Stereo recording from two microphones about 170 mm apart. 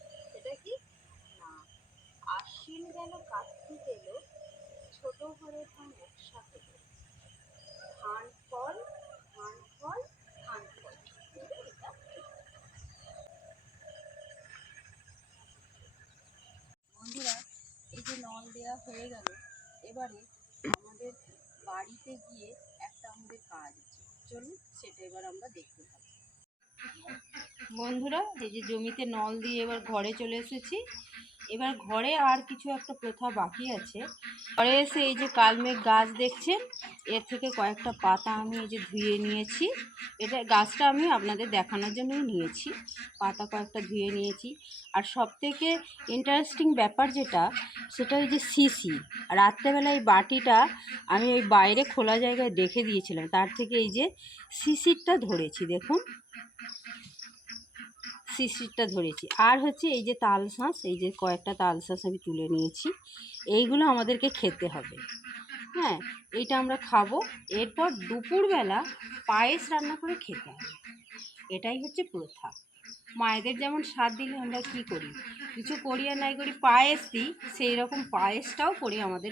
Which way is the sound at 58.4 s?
20° left (ahead or behind).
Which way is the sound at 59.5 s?
20° left (ahead or behind).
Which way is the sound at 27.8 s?
Centre (ahead or behind).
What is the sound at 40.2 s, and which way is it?
Speech, centre (ahead or behind).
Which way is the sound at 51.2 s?
25° left (ahead or behind).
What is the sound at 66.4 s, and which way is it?
Speech, 15° left (ahead or behind).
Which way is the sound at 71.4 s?
5° left (ahead or behind).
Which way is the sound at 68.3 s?
5° left (ahead or behind).